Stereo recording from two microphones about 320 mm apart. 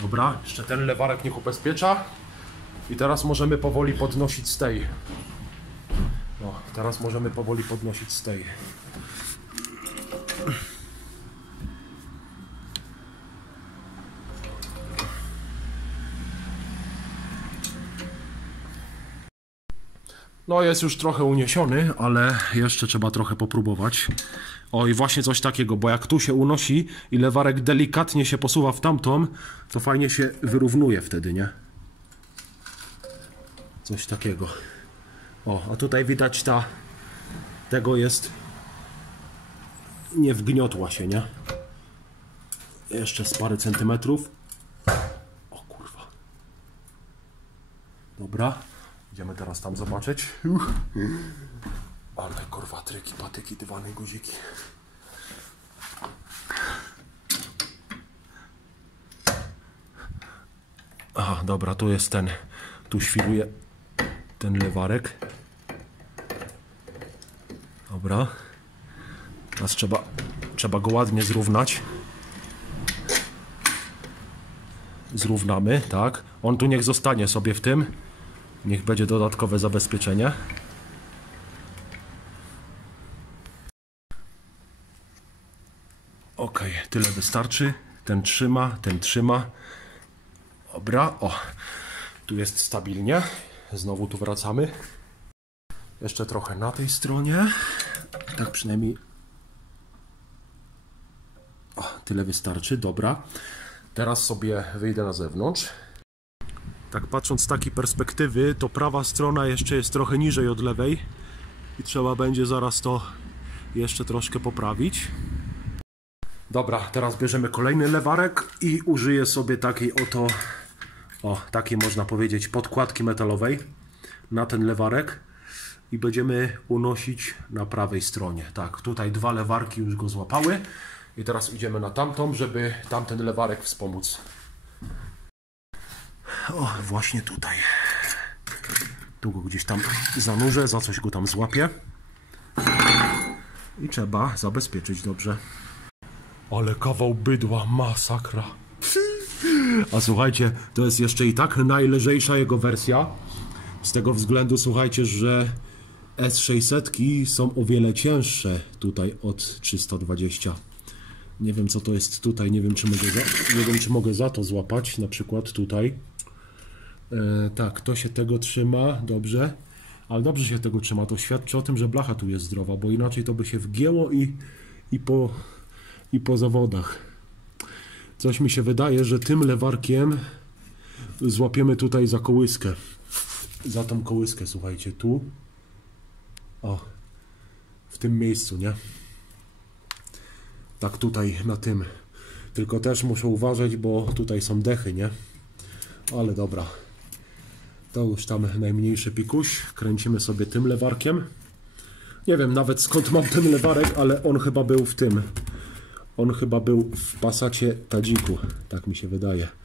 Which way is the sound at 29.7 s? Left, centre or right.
Left.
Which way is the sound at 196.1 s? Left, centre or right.
Centre.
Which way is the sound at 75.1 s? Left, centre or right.
Centre.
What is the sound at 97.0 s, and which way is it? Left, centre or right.
Speech, left.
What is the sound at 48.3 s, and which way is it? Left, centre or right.
Speech, centre.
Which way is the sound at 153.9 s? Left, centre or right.
Left.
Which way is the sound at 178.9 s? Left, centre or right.
Right.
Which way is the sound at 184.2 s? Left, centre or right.
Centre.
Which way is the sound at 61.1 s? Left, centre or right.
Centre.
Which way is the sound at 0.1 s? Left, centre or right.
Centre.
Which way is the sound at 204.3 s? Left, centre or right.
Centre.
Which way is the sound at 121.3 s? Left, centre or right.
Centre.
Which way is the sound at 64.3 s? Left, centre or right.
Centre.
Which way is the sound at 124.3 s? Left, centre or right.
Centre.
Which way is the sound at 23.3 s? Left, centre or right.
Centre.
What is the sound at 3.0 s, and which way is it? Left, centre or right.
Speech, centre.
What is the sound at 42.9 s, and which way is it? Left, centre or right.
Speech, centre.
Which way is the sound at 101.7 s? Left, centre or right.
Centre.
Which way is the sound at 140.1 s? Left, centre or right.
Centre.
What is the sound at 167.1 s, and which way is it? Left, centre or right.
Speech, centre.